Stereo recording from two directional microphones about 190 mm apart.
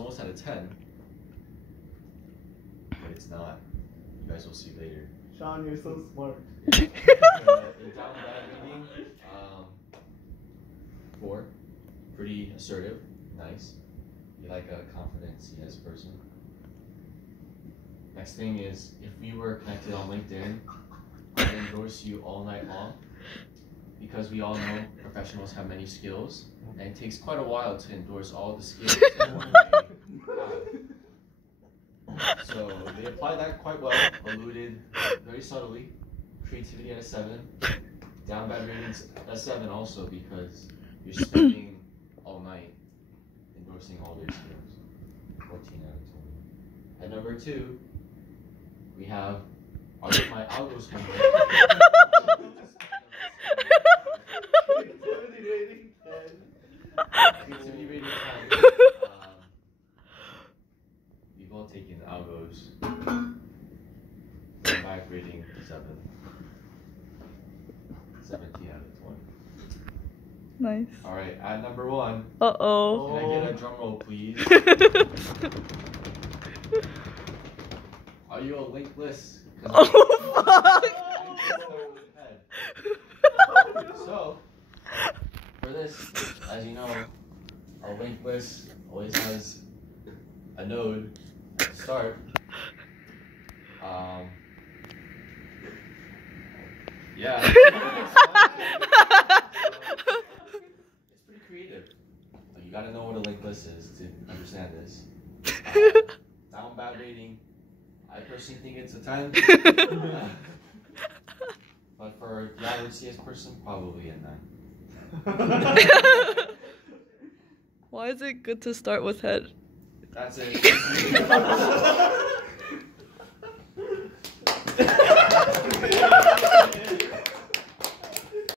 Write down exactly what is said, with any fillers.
almost at a ten, but it's not. You guys will see later. Sean, you're so smart. uh, in down bad reading, um, four, pretty assertive, nice. You like a confident C S person. Next thing is, if we were connected on LinkedIn, I'd endorse you all night long, because we all know professionals have many skills, and it takes quite a while to endorse all the skills. So they apply that quite well, alluded very subtly. Creativity at a seven. Down bad ratings a seven also, because you're spending all night endorsing all their skills. fourteen out of twenty. At number two, we have our my algos homework. Creativity rating ten. Creativity rating ten. Um, we've all taken algos. Back rating seven. seventeen out of twenty. Nice. Alright, at number one. Uh oh. Can I get a drum roll, please? Are you a linkless? Oh fuck! So, for this, as you know, a linked list always has a node at the start. Um, yeah. It's pretty creative. You gotta know what a linked list is to understand this. Uh, down bad rating. I personally think it's a ten. uh, but for the average C S person, probably a nine. Why is it good to start with head? That's it.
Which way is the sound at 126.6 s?
45° left (ahead or behind).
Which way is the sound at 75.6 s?
65° left (ahead or behind).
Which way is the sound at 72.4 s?
5° left (ahead or behind).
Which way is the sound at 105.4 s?
Centre (ahead or behind).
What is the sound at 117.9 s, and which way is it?
Speech, centre (ahead or behind).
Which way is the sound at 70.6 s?
10° left (ahead or behind).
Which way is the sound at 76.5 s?
65° left (ahead or behind).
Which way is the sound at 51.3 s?
Centre (ahead or behind).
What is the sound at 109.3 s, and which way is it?
Speech, 5° left (ahead or behind).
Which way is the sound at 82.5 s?
10° left (ahead or behind).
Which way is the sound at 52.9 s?
5° left (ahead or behind).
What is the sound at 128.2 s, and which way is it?
Tap, 50° left (ahead or behind).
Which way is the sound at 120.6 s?
5° left (ahead or behind).